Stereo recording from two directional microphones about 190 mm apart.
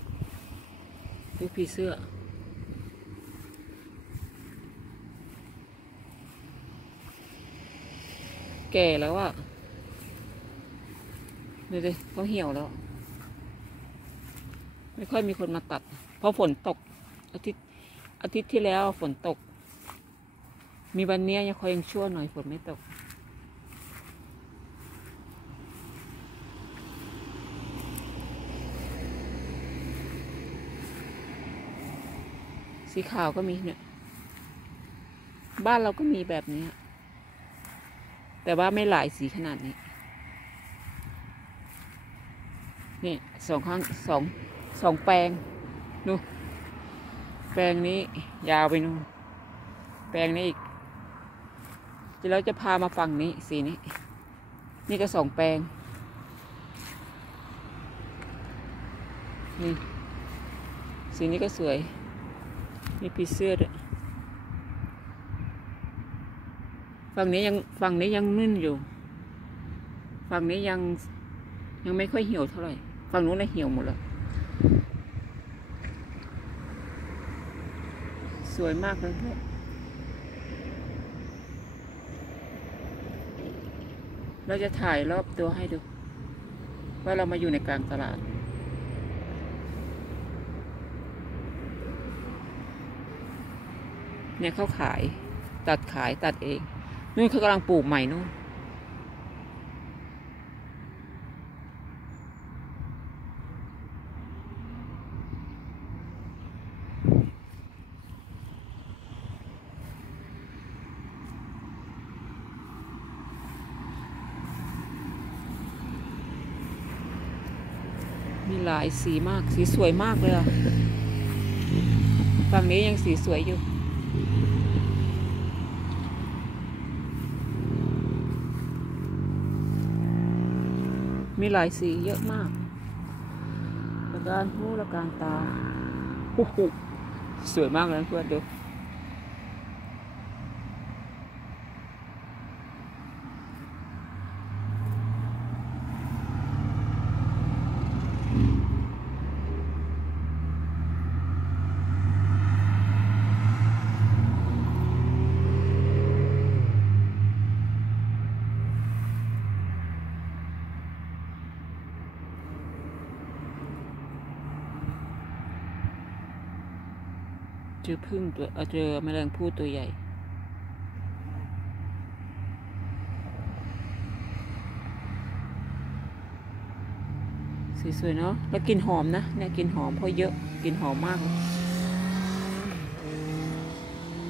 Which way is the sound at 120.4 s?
50° left (ahead or behind).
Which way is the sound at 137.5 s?
5° right (ahead or behind).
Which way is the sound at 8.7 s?
5° right (ahead or behind).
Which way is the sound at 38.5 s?
Centre (ahead or behind).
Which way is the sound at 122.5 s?
5° right (ahead or behind).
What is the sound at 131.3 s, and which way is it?
Speech, 5° left (ahead or behind).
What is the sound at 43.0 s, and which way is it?
Speech, centre (ahead or behind).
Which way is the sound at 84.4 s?
5° right (ahead or behind).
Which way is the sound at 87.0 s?
Centre (ahead or behind).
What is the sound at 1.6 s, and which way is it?
Speech, 5° right (ahead or behind).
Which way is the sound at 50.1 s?
Centre (ahead or behind).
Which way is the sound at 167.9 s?
5° right (ahead or behind).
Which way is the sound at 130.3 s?
35° left (ahead or behind).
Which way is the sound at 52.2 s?
Centre (ahead or behind).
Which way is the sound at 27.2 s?
30° right (ahead or behind).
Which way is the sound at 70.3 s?
5° right (ahead or behind).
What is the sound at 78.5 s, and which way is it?
Speech, 5° right (ahead or behind).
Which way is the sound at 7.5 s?
45° right (ahead or behind).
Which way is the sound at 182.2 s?
Centre (ahead or behind).